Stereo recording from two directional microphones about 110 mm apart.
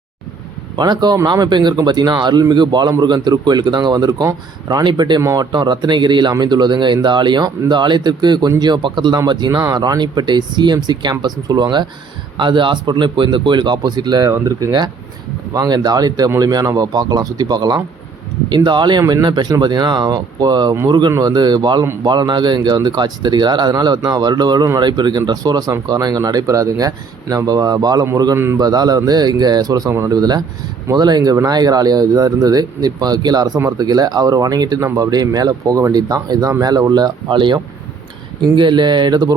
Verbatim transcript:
வணக்கம். நாம் இப்போ எங்கே இருக்கோம் பார்த்தீங்கன்னா அருள்மிகு பாலமுருகன் திருக்கோயிலுக்கு தாங்க வந்திருக்கோம். ராணிப்பேட்டை மாவட்டம் ரத்னகிரியில் அமைந்துள்ளதுங்க இந்த ஆலயம். இந்த ஆலயத்துக்கு கொஞ்சம் பக்கத்தில் தான் பார்த்தீங்கன்னா ராணிப்பேட்டை சிஎம்சி கேம்பஸ்ன்னு சொல்லுவாங்க. அது ஹாஸ்பிட்டலும் இப்போ இந்த கோயிலுக்கு ஆப்போசிட்டில் வந்திருக்குங்க. வாங்க இந்த ஆலயத்தை முழுமையாக நம்ம பார்க்கலாம், சுற்றி பார்க்கலாம். இந்த ஆலயம் என்ன ஸ்பெஷல்னு பார்த்தீங்கன்னா, முருகன் வந்து பாலம் பாலனாக இங்கே வந்து காட்சி தருகிறார். அதனால் பார்த்தீங்கன்னா வருட வருடம் நடைபெறுகின்ற சூரசம்ஸ்காரம் இங்கே நடைபெறாதுங்க. நம்ம பாலமுருகன் என்பதால் வந்து இங்கே சூரசம்ஸ்காரம் நடைபெறதில்லை. முதல்ல இங்கே விநாயகர் ஆலயம் இதுதான் இருந்தது. இப்போ கீழே அரச மரத்து கீழே அவர் வணங்கிட்டு நம்ம அப்படியே மேலே போக வேண்டியது தான். இதுதான் மேலே உள்ள ஆலயம். இங்கே இடதுபுறம்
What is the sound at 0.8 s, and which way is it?
Speech, 40° right (ahead or behind).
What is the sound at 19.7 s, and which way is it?
Speech, 40° right (ahead or behind).